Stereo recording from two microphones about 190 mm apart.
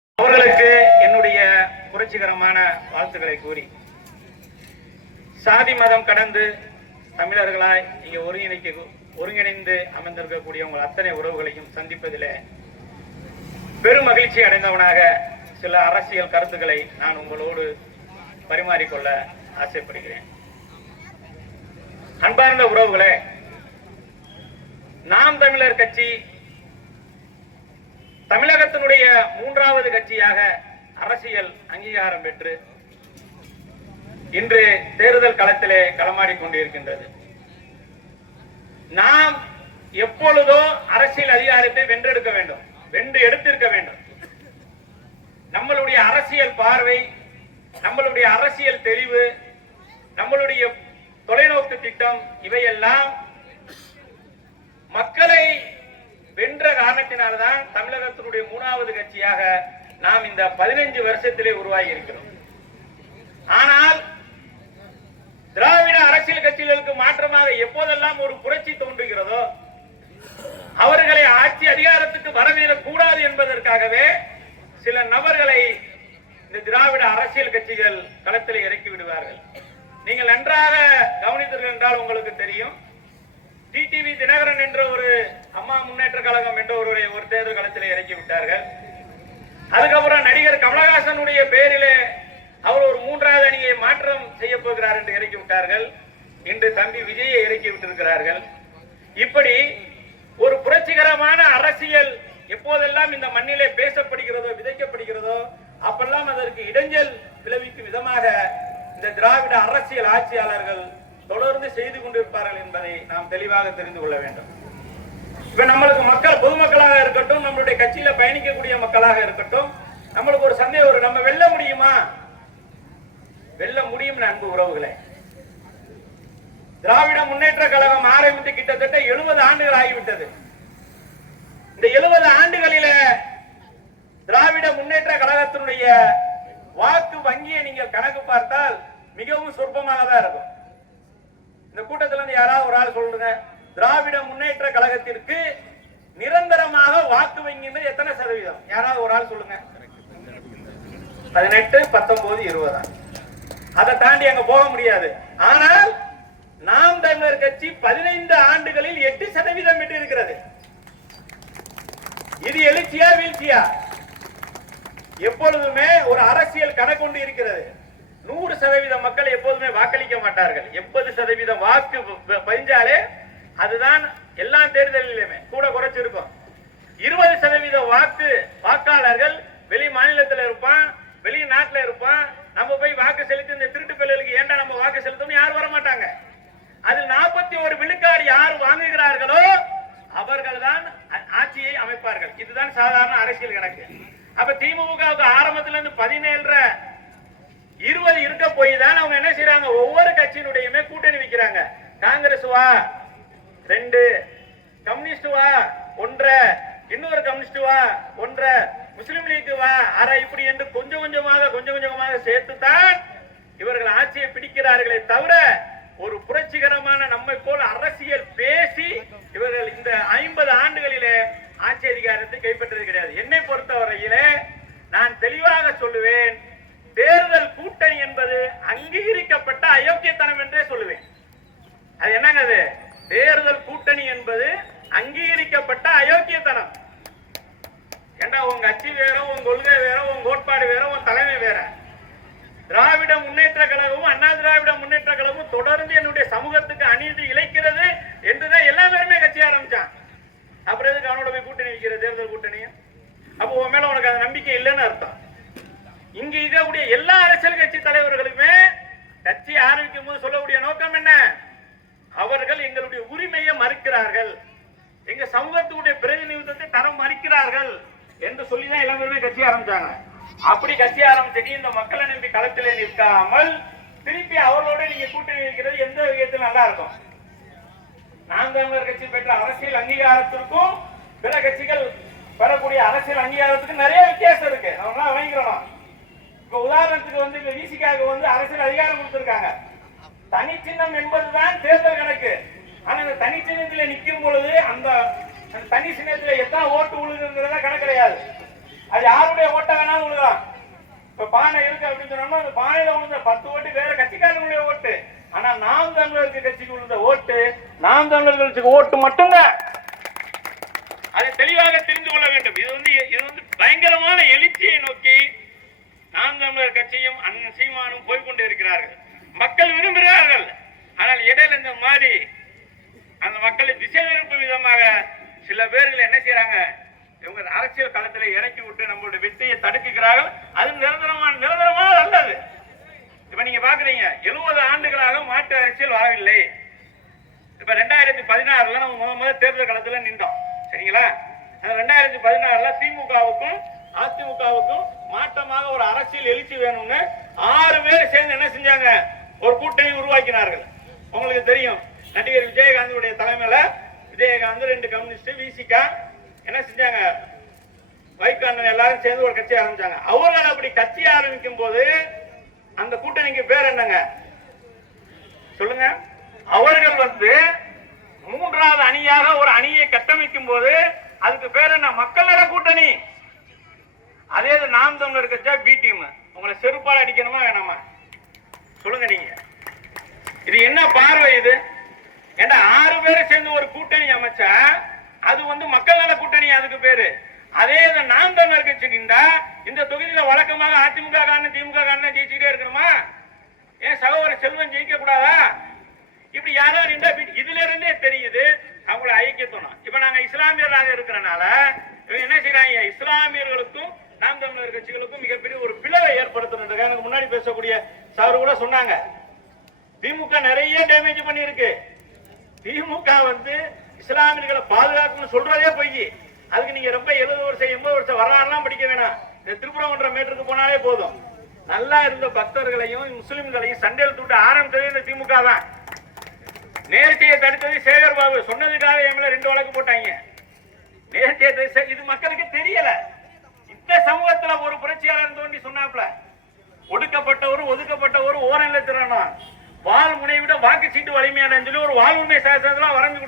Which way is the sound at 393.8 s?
60° right (ahead or behind).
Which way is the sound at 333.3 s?
50° right (ahead or behind).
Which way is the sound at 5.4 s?
70° right (ahead or behind).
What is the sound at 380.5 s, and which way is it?
A man's voice, 75° right (ahead or behind).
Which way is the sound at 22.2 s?
70° right (ahead or behind).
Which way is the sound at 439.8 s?
75° right (ahead or behind).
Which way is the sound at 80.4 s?
75° right (ahead or behind).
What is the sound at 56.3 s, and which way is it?
A man's voice, 60° right (ahead or behind).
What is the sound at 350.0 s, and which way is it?
A man's voice, 40° right (ahead or behind).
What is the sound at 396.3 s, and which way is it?
A man's voice, 70° right (ahead or behind).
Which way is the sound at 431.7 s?
65° right (ahead or behind).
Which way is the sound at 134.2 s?
55° right (ahead or behind).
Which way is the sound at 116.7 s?
55° right (ahead or behind).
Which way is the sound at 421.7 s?
55° right (ahead or behind).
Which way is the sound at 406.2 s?
30° right (ahead or behind).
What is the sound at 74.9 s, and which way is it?
A man's voice, 70° right (ahead or behind).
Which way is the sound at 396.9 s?
75° right (ahead or behind).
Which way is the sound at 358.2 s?
45° right (ahead or behind).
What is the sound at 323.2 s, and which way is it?
A man's voice, 90° right.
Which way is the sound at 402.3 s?
80° right.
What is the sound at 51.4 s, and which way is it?
A man's voice, 70° right (ahead or behind).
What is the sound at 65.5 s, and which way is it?
A man's voice, 70° right (ahead or behind).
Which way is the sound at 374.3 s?
25° right (ahead or behind).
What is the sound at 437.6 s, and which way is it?
A man's voice, 55° right (ahead or behind).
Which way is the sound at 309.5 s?
55° right (ahead or behind).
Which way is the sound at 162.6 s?
50° right (ahead or behind).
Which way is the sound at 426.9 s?
90° right.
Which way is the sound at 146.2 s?
70° right (ahead or behind).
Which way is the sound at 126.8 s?
55° right (ahead or behind).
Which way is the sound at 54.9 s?
65° right (ahead or behind).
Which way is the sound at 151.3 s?
55° right (ahead or behind).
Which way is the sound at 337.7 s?
90° right.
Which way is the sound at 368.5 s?
45° right (ahead or behind).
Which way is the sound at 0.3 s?
65° right (ahead or behind).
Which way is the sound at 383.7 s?
60° right (ahead or behind).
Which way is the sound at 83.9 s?
75° right (ahead or behind).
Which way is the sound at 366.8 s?
65° right (ahead or behind).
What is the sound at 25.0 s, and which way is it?
Speech, 70° right (ahead or behind).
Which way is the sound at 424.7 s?
80° right.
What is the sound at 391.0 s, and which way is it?
Speech, 60° right (ahead or behind).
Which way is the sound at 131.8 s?
50° right (ahead or behind).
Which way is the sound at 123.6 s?
55° right (ahead or behind).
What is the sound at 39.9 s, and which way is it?
A man's voice, 65° right (ahead or behind).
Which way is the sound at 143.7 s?
70° right (ahead or behind).